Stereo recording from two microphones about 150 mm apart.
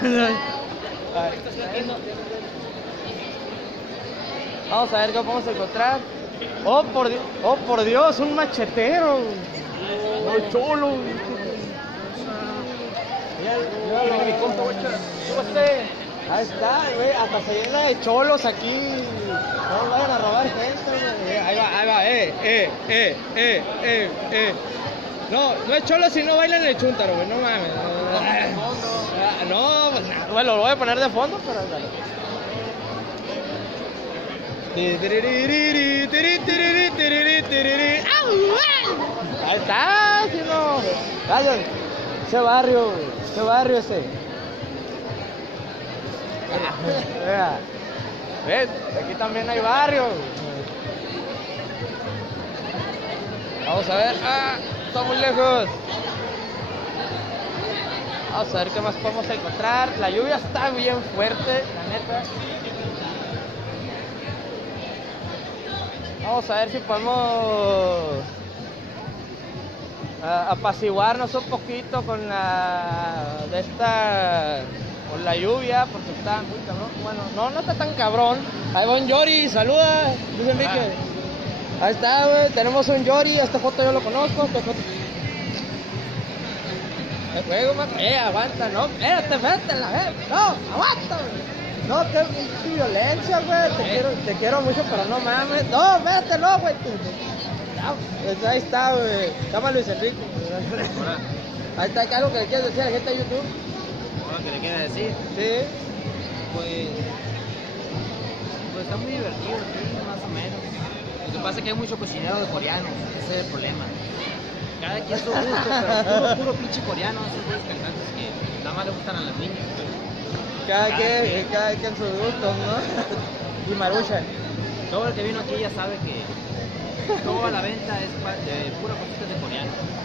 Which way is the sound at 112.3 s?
20° left (ahead or behind).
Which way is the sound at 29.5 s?
90° left.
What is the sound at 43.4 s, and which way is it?
Speech, 25° right (ahead or behind).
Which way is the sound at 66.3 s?
10° left (ahead or behind).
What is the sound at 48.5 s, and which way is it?
Speech, 10° left (ahead or behind).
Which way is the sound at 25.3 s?
90° left.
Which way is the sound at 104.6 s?
15° left (ahead or behind).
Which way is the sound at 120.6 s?
30° right (ahead or behind).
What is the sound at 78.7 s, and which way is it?
Speech, 30° right (ahead or behind).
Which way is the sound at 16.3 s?
40° left (ahead or behind).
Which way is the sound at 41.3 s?
20° right (ahead or behind).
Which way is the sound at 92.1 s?
15° right (ahead or behind).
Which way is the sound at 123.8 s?
20° right (ahead or behind).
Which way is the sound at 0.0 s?
5° left (ahead or behind).